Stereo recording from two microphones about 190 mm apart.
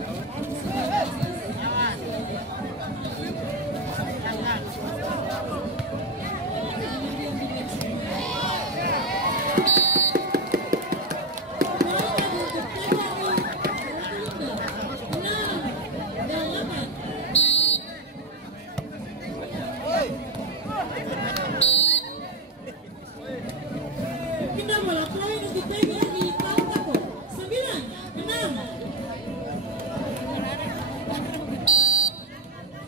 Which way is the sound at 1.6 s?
60° right (ahead or behind).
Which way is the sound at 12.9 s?
50° right (ahead or behind).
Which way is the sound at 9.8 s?
45° right (ahead or behind).